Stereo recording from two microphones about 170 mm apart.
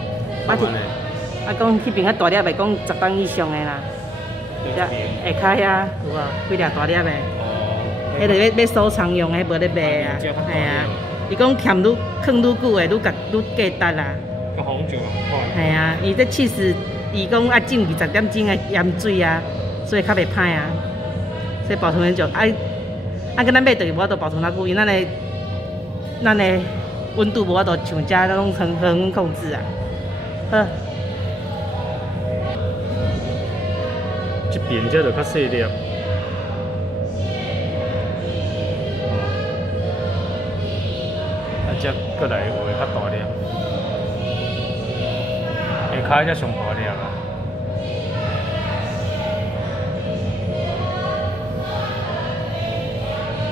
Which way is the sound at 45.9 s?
5° left (ahead or behind).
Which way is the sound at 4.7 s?
10° right (ahead or behind).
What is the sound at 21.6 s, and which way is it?
Speech, 5° left (ahead or behind).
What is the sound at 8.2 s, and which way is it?
Speech, centre (ahead or behind).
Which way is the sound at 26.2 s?
Centre (ahead or behind).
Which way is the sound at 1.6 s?
10° right (ahead or behind).